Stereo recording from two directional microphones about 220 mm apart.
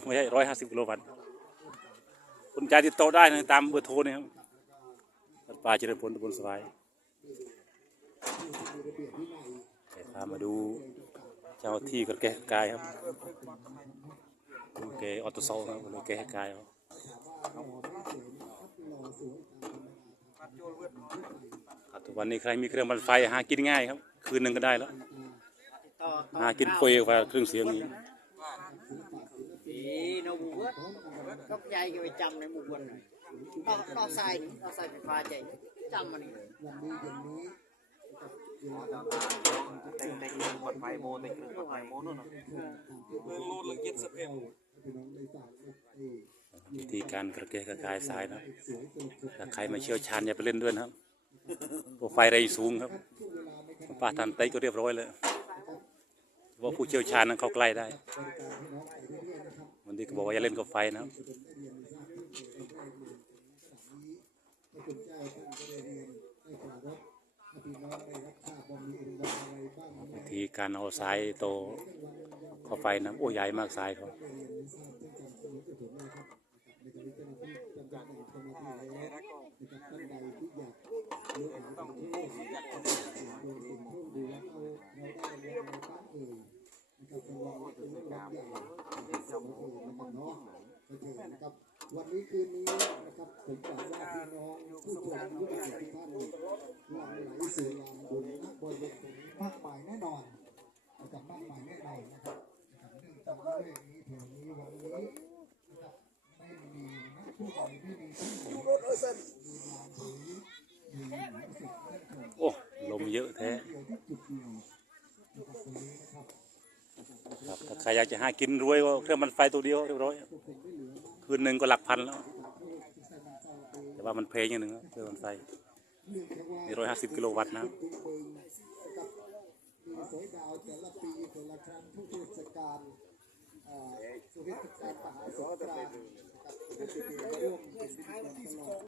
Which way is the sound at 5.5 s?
5° left (ahead or behind).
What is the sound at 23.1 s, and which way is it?
Speech, centre (ahead or behind).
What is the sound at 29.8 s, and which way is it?
A man's voice, 45° left (ahead or behind).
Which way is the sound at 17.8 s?
Centre (ahead or behind).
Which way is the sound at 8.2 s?
20° left (ahead or behind).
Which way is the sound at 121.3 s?
10° right (ahead or behind).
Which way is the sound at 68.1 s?
5° left (ahead or behind).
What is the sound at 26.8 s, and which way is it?
A man's voice, 25° left (ahead or behind).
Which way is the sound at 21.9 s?
Centre (ahead or behind).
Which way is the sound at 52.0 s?
10° left (ahead or behind).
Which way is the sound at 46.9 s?
5° left (ahead or behind).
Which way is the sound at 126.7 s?
5° right (ahead or behind).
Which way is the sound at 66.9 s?
45° right (ahead or behind).